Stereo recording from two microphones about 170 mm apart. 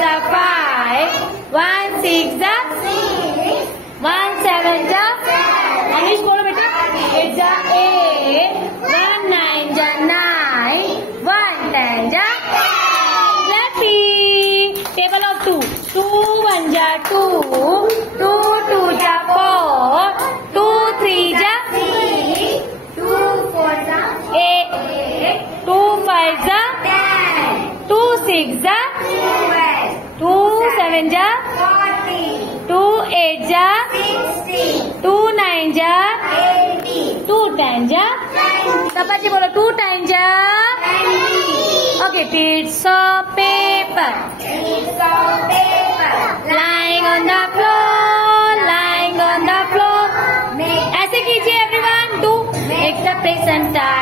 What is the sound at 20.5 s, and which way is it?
Female singing, centre (ahead or behind).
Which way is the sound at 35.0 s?
Centre (ahead or behind).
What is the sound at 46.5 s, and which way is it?
Child singing, centre (ahead or behind).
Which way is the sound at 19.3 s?
Centre (ahead or behind).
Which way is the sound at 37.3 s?
35° left (ahead or behind).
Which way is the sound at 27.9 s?
Centre (ahead or behind).